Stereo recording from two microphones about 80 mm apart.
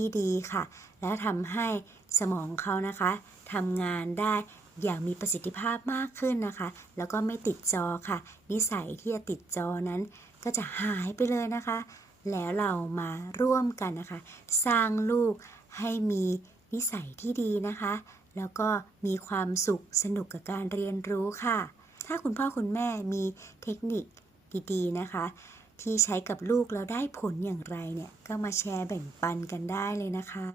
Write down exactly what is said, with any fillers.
ที่ดีค่ะและทำให้สมองเขานะคะทำงานได้อย่างมีประสิทธิภาพมากขึ้นนะคะแล้วก็ไม่ติดจอค่ะนิสัยที่จะติดจอนั้นก็จะหายไปเลยนะคะแล้วเรามาร่วมกันนะคะสร้างลูกให้มีนิสัยที่ดีนะคะแล้วก็มีความสุขสนุกกับการเรียนรู้ค่ะถ้าคุณพ่อคุณแม่มีเทคนิคดีๆนะคะที่ใช้กับลูกแล้วได้ผลอย่างไรเนี่ยก็มาแชร์แบ่งปันกันได้เลยนะคะ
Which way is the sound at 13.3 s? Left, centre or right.
Left.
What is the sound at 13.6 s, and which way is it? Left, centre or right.
A woman's voice, left.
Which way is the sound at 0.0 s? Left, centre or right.
Left.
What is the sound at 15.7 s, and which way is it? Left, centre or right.
A woman's voice, left.